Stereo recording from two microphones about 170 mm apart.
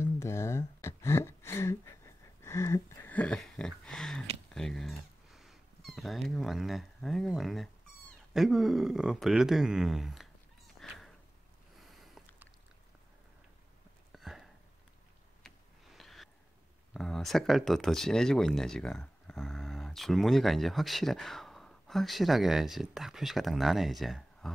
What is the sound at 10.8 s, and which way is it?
Cat, centre (ahead or behind).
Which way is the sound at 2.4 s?
15° left (ahead or behind).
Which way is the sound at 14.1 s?
Centre (ahead or behind).